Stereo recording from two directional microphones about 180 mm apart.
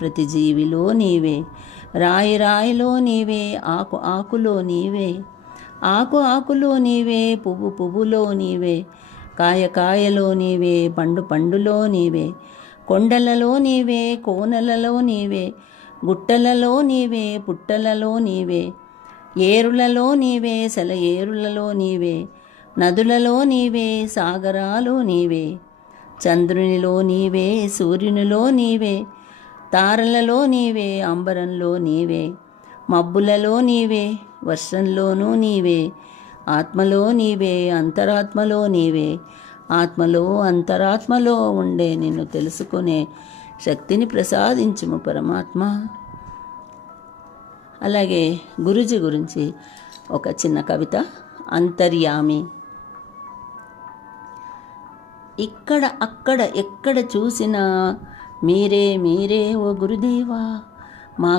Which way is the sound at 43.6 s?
50° left (ahead or behind).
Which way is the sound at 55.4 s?
30° left (ahead or behind).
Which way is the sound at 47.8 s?
35° left (ahead or behind).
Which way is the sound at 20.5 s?
40° left (ahead or behind).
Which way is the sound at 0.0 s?
40° left (ahead or behind).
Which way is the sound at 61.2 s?
20° left (ahead or behind).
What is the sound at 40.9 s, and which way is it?
Speech, 35° left (ahead or behind).